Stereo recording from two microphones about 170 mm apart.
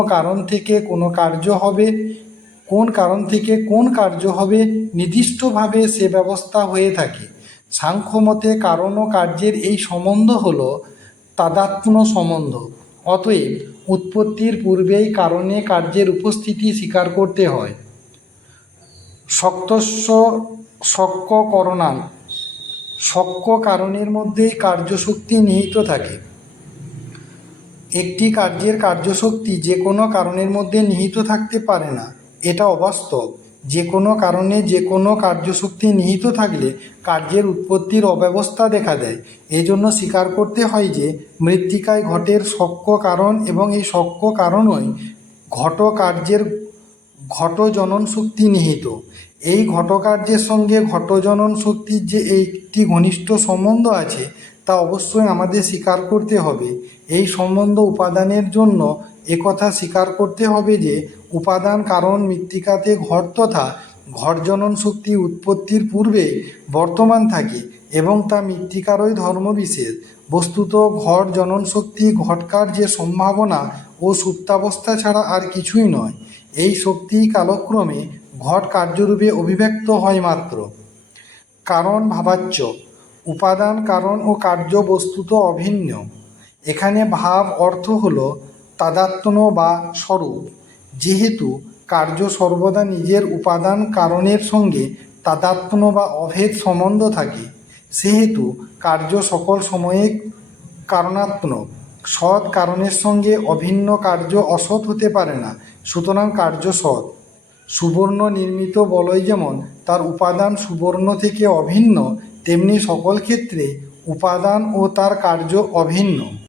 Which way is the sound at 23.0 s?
10° left (ahead or behind).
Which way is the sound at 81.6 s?
20° left (ahead or behind).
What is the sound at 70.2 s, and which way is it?
A man's voice, 15° left (ahead or behind).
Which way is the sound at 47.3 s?
15° left (ahead or behind).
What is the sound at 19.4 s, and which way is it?
A man's voice, 10° left (ahead or behind).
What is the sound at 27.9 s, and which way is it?
A man's voice, 10° left (ahead or behind).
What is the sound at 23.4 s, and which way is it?
A man's voice, 15° left (ahead or behind).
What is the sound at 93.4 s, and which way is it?
Speech, 15° left (ahead or behind).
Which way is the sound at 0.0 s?
10° left (ahead or behind).